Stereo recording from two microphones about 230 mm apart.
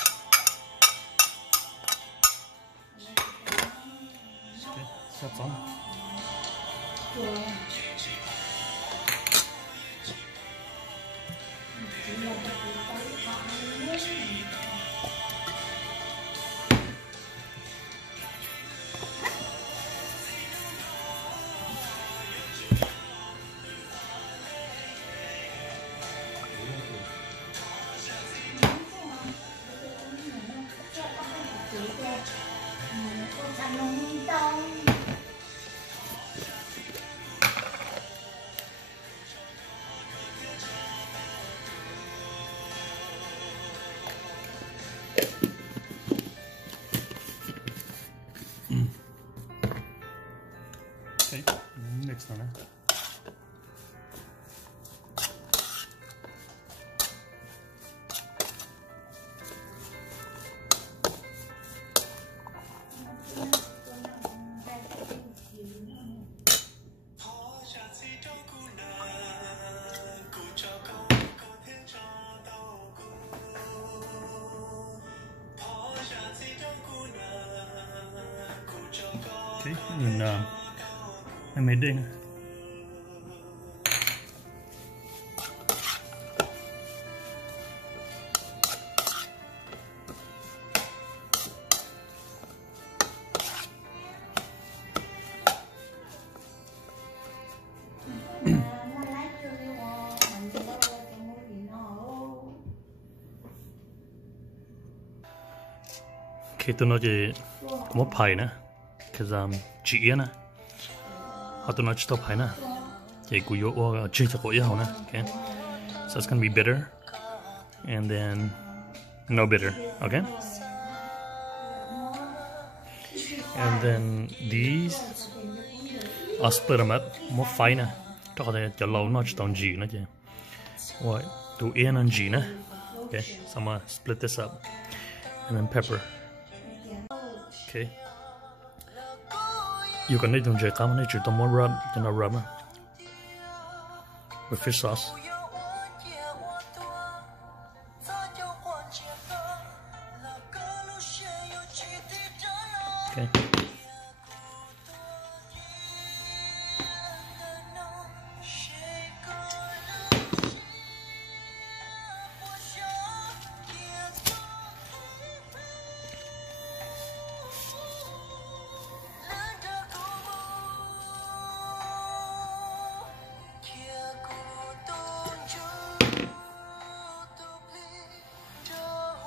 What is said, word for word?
Okay, that's on. Okay, next one. Okay, and uh, I made it. Khi tôi nói về một bài nữa, cái giảm chỉ nữa, họ tôi nói chỉ tao bài nữa, thì cú yo or chỉ tao có yêu nữa, okay? So it's gonna be bitter, and then no bitter, okay? And then these, I'll split them up, more finer. Đó có thể cho lâu nó chỉ tao chỉ nữa chứ, rồi tụ yên ăn chỉ nữa, okay? So I'm gonna split this up, and then pepper. Okay. You can need to check how many you more rub, you know, rub with fish sauce. Okay.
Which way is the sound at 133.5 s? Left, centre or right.
Centre.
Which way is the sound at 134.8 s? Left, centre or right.
Centre.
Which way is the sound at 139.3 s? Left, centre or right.
Centre.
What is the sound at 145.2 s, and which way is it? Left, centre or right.
Music, centre.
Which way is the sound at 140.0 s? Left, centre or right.
Centre.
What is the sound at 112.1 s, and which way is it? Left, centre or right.
Speech, centre.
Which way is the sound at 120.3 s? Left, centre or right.
Centre.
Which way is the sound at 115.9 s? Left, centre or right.
Centre.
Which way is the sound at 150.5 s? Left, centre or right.
Right.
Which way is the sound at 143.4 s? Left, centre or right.
Centre.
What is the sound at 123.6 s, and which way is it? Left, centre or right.
Speech, centre.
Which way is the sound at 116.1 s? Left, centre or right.
Centre.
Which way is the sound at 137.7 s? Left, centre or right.
Centre.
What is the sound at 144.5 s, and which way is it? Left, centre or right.
Speech, centre.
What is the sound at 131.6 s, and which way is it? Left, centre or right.
Speech, centre.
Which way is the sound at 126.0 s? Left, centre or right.
Centre.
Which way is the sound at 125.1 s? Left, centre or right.
Left.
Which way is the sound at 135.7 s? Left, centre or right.
Centre.